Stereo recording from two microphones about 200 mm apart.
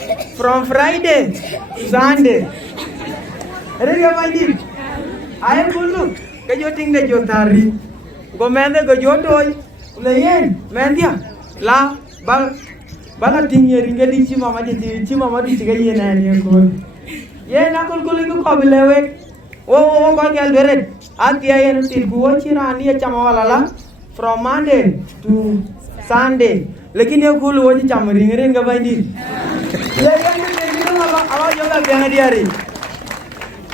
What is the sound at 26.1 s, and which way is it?
A man's voice, 5° right (ahead or behind).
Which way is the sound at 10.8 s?
5° right (ahead or behind).